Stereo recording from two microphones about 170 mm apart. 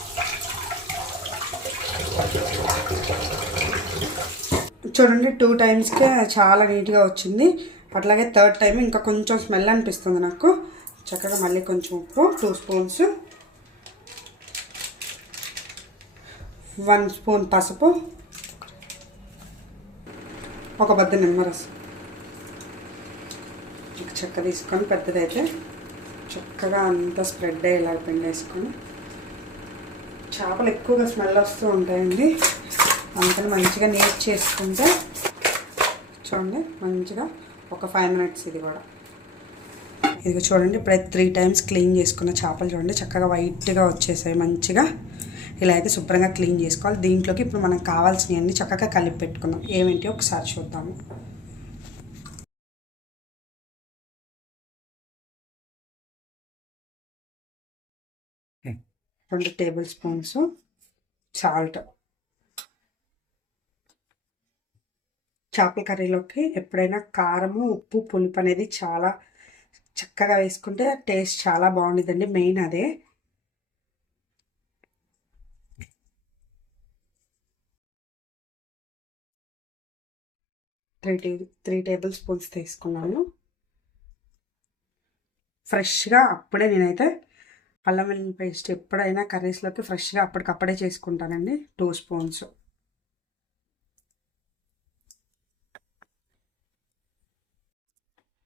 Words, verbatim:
చూడండి, టూ టైమ్స్కే చాలా నీట్గా వచ్చింది. అట్లాగే థర్డ్ టైం ఇంకా కొంచెం స్మెల్ అనిపిస్తుంది నాకు. చక్కగా మళ్ళీ కొంచెం ఉప్పు, టూ స్పూన్స్, వన్ స్పూన్ పసుపు, ఒక బద్ద నిమ్మరసం. చెక్క తీసుకొని పెద్దదైతే చక్కగా అంతా స్ప్రెడ్ అయ్యేలా పిండి వేసుకొని. చేపలు ఎక్కువగా స్మెల్ వస్తూ ఉంటాయండి, అంతా మంచిగా నీట్ చేసుకుంటే చూడండి మంచిగా ఒక ఫైవ్ మినిట్స్ ఇది కూడా. ఇది చూడండి ఇప్పుడైతే త్రీ టైమ్స్ క్లీన్ చేసుకున్న చేపలు చూడండి చక్కగా వైట్గా వచ్చేసాయి. మంచిగా ఇలా అయితే శుభ్రంగా క్లీన్ చేసుకోవాలి. దీంట్లోకి ఇప్పుడు మనకు కావాల్సినవన్నీ చక్కగా కలిపి పెట్టుకుందాం. ఏమిటి ఒకసారి చూద్దాము. రెండు టేబుల్ స్పూన్స్ సాల్ట్. చేపల కర్రీలోకి ఎప్పుడైనా కారము, ఉప్పు, పులుపు అనేది చాలా చక్కగా వేసుకుంటే టేస్ట్ చాలా బాగుంటుందండి. మెయిన్ అదే. త్రీ టే త్రీ టేబుల్ స్పూన్స్ తీసుకున్నాను. ఫ్రెష్గా అప్పుడే నేనైతే అల్లం వెల్లుల్లి పేస్ట్ ఎప్పుడైనా కర్రీస్లోకి ఫ్రెష్గా అప్పటికప్పుడే చేసుకుంటానండి. Two spoons.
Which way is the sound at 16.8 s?
35° right (ahead or behind).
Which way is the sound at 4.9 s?
25° right (ahead or behind).